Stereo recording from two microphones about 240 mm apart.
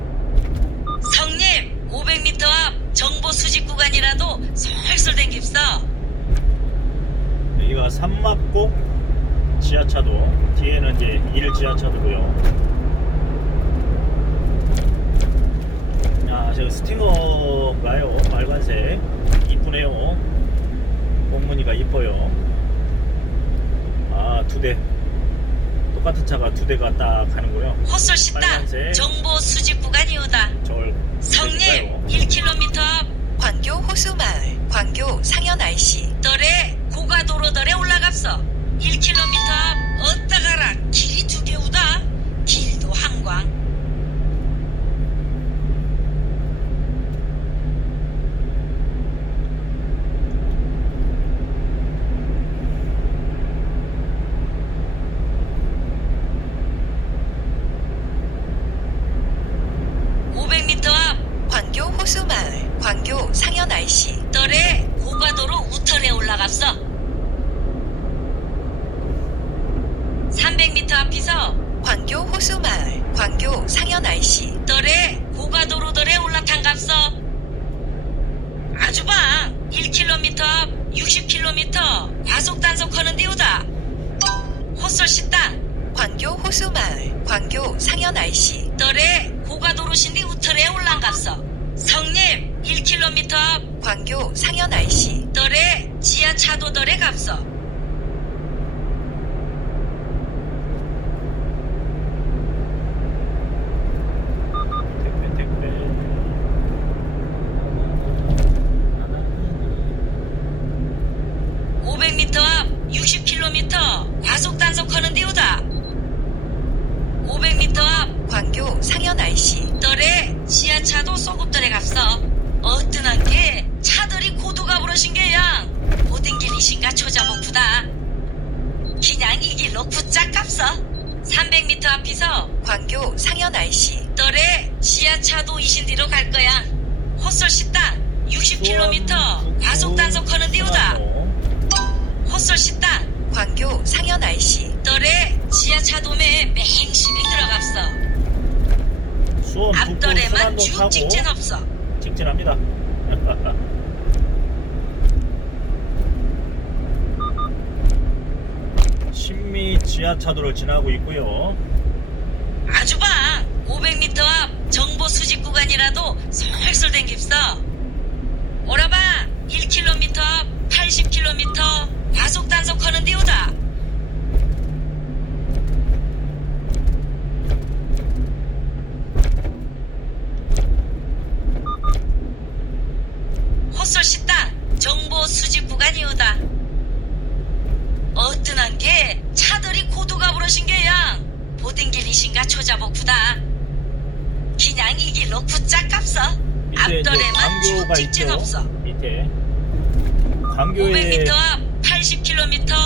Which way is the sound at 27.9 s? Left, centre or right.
Right.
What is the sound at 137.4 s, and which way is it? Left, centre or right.
A woman's voice, right.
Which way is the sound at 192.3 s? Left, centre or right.
Right.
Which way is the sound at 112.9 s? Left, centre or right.
Right.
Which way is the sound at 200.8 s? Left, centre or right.
Right.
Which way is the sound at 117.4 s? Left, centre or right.
Right.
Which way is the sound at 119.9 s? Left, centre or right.
Right.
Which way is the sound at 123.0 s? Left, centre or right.
Right.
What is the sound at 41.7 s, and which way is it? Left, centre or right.
Speech, right.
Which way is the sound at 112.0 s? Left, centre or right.
Right.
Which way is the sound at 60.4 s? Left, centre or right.
Right.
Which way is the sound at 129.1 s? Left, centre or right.
Right.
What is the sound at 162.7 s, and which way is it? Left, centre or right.
A man's voice, right.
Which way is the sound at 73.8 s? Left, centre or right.
Right.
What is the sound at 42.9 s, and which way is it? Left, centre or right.
Vehicle, right.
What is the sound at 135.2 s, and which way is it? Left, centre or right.
Vehicle, right.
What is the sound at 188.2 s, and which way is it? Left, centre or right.
A woman's voice, right.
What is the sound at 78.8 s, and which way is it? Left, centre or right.
A woman's voice, right.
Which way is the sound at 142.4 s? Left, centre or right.
Right.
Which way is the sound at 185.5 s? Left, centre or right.
Right.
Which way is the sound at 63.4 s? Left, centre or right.
Right.